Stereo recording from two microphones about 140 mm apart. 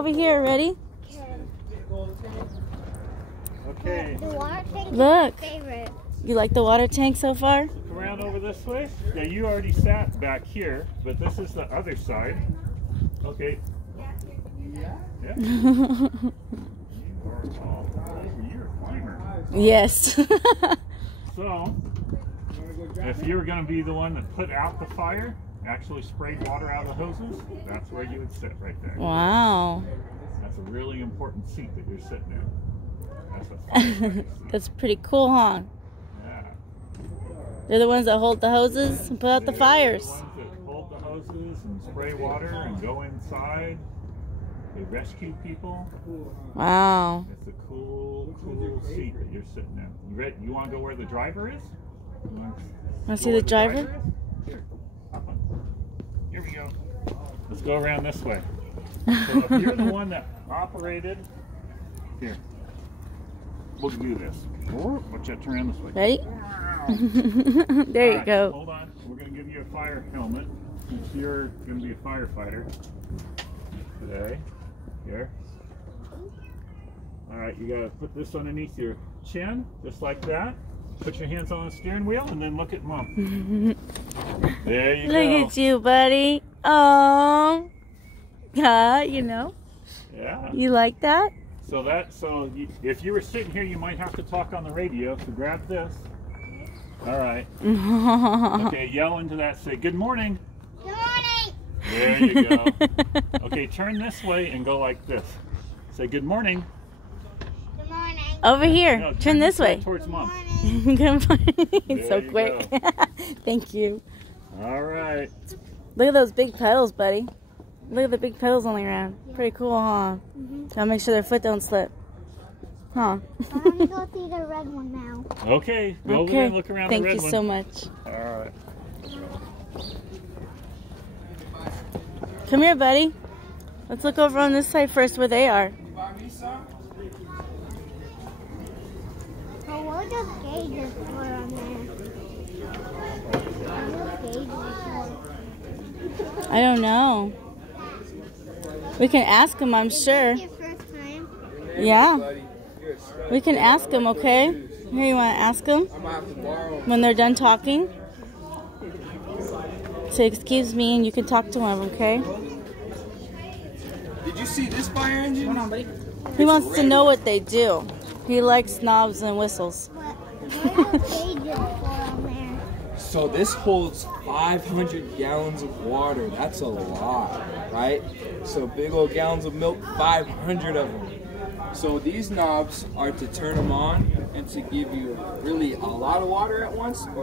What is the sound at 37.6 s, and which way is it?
Speech, 40° right (ahead or behind).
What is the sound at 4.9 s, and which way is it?
Speech, 50° right (ahead or behind).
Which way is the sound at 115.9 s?
20° right (ahead or behind).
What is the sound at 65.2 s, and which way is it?
Speech, 20° right (ahead or behind).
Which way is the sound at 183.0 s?
45° right (ahead or behind).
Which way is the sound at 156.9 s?
50° right (ahead or behind).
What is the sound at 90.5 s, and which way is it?
Speech, 20° right (ahead or behind).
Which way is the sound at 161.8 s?
20° right (ahead or behind).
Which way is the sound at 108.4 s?
5° right (ahead or behind).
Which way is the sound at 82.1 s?
50° right (ahead or behind).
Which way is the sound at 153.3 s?
35° right (ahead or behind).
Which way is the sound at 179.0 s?
35° right (ahead or behind).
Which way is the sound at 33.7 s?
35° right (ahead or behind).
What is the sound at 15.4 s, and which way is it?
Speech, 30° right (ahead or behind).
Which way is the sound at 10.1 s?
55° right (ahead or behind).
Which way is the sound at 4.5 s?
25° right (ahead or behind).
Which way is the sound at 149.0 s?
45° right (ahead or behind).